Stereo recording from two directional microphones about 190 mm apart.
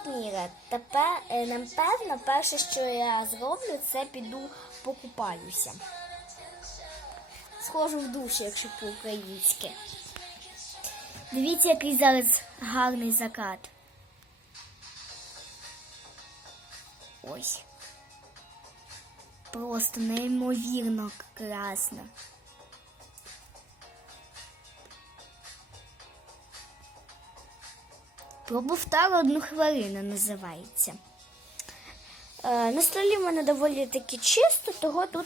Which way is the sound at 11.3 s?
10° right (ahead or behind).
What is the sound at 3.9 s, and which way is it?
A woman's voice, centre (ahead or behind).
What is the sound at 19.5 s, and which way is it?
Speech, 10° right (ahead or behind).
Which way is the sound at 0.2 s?
Centre (ahead or behind).